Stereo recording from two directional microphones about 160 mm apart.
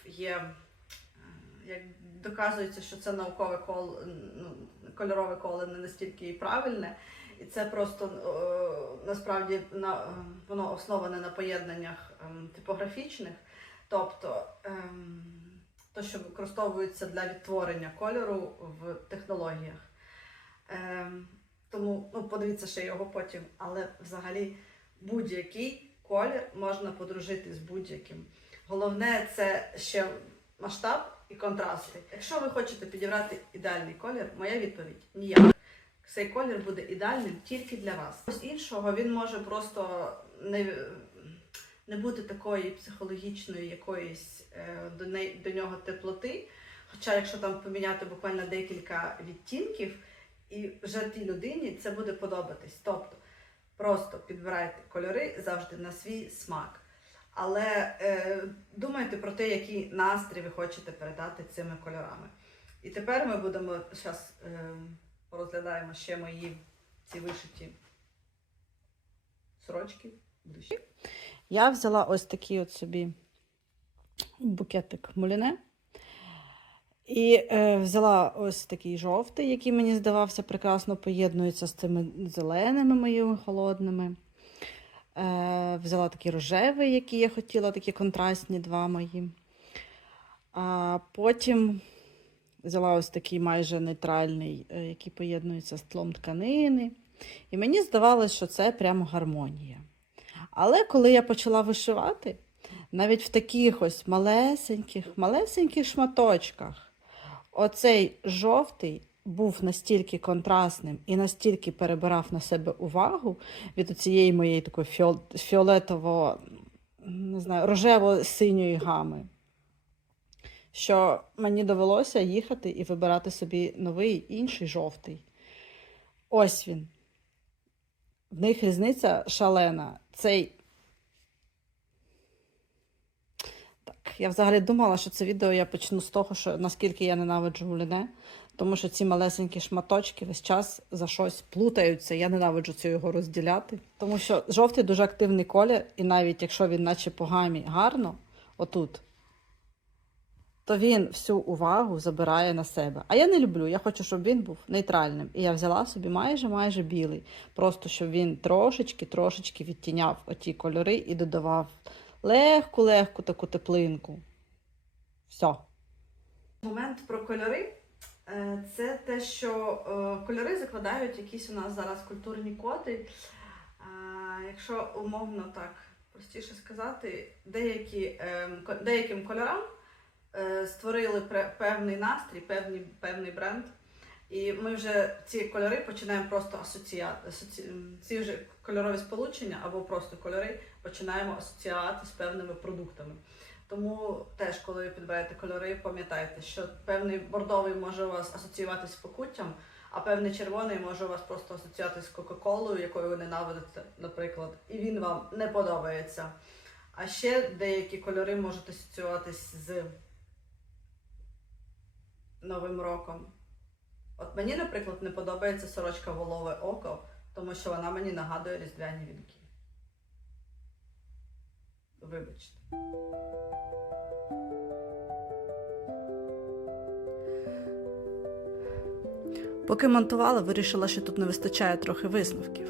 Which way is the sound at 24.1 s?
Centre (ahead or behind).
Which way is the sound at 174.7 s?
Centre (ahead or behind).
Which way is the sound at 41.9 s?
5° right (ahead or behind).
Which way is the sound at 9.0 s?
Centre (ahead or behind).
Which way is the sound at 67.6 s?
5° right (ahead or behind).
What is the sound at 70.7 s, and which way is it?
A woman's voice, 40° right (ahead or behind).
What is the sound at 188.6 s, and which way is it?
Speech, 5° right (ahead or behind).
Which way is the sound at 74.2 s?
40° right (ahead or behind).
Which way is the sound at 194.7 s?
Centre (ahead or behind).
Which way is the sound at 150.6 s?
30° right (ahead or behind).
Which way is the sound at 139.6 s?
35° right (ahead or behind).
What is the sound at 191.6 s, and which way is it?
Speech, 5° right (ahead or behind).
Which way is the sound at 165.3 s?
35° right (ahead or behind).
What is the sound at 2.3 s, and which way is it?
Speech, 5° right (ahead or behind).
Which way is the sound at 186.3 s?
5° right (ahead or behind).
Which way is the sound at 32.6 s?
5° right (ahead or behind).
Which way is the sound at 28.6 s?
Centre (ahead or behind).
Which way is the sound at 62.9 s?
5° right (ahead or behind).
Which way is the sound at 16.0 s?
Centre (ahead or behind).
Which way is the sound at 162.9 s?
40° right (ahead or behind).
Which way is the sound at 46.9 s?
5° right (ahead or behind).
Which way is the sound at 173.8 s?
5° right (ahead or behind).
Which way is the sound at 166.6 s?
Centre (ahead or behind).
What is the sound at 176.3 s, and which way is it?
Speech, centre (ahead or behind).